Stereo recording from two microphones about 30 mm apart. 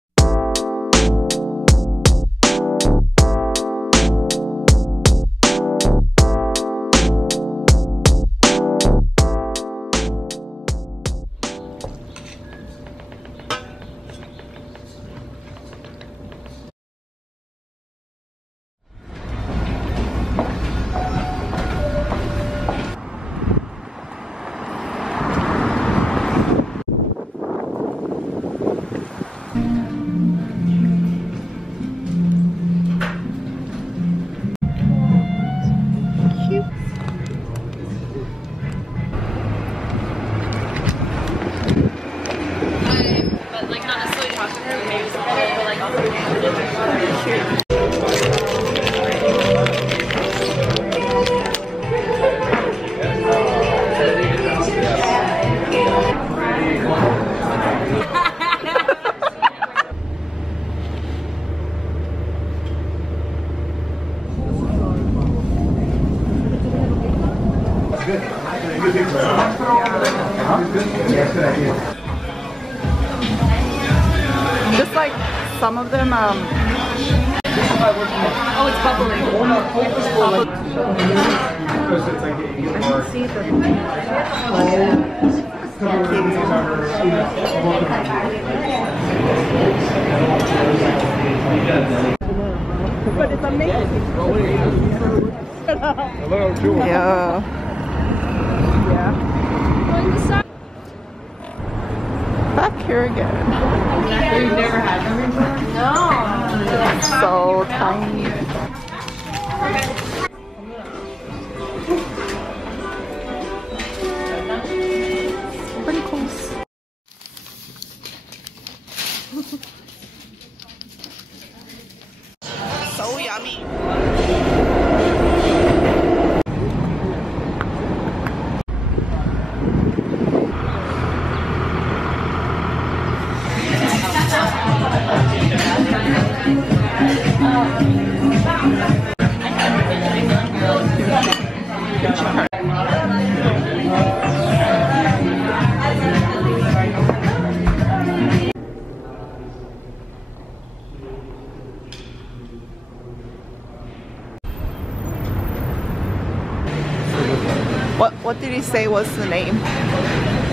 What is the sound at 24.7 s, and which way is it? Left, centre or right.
Vehicle, centre.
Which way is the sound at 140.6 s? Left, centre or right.
Centre.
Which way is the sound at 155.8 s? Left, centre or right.
Centre.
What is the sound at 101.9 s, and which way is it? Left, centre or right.
Vehicle, centre.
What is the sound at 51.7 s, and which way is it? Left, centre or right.
Music, centre.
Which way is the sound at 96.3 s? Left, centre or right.
Centre.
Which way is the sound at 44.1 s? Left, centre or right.
Centre.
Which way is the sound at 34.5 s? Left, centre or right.
Centre.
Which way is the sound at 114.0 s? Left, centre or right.
Centre.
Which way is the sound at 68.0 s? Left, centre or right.
Centre.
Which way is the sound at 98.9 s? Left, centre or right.
Centre.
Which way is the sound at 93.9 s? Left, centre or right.
Centre.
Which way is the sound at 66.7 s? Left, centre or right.
Centre.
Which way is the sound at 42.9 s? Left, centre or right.
Left.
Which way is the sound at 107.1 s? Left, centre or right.
Centre.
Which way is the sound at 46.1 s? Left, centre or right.
Centre.